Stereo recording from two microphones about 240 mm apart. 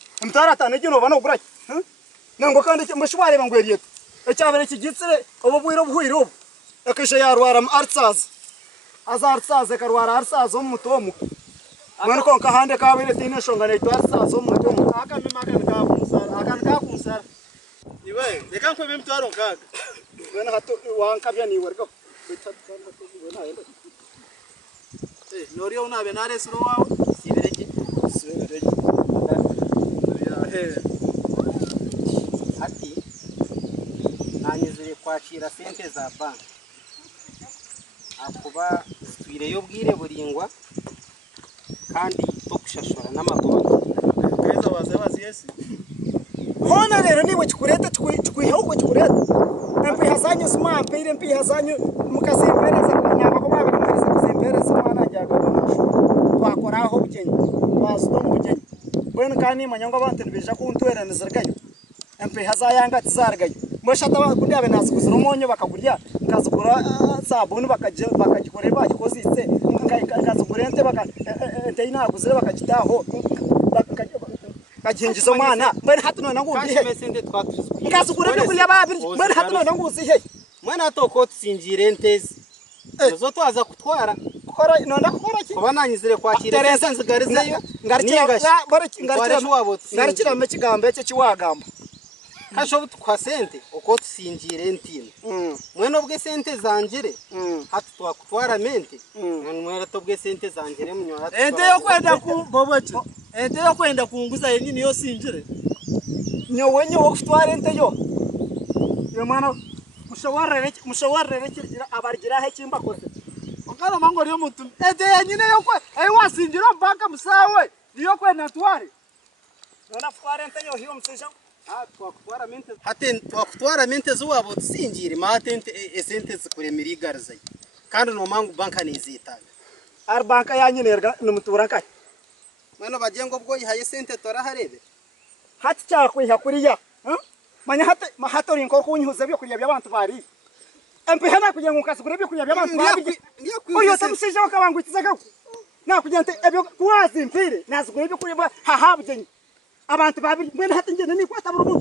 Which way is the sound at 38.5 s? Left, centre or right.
Centre.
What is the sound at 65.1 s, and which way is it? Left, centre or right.
Speech, centre.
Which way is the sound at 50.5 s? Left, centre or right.
Centre.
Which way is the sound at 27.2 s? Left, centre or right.
Centre.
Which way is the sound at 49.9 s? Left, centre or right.
Centre.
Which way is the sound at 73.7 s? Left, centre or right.
Centre.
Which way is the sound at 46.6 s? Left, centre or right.
Centre.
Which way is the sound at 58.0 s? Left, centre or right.
Centre.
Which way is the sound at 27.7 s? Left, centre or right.
Centre.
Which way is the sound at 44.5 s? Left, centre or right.
Centre.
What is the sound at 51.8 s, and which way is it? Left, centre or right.
Speech, centre.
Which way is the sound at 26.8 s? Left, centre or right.
Centre.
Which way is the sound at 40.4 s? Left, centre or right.
Centre.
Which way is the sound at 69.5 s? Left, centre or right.
Centre.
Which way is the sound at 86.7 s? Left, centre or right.
Centre.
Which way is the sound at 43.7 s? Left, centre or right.
Centre.